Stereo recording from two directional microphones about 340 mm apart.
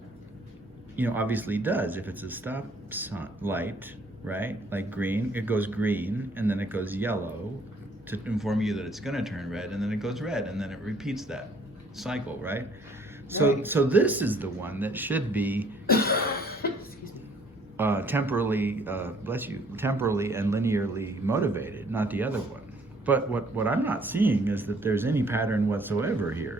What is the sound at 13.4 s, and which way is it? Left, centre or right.
Speech, centre.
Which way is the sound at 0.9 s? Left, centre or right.
Centre.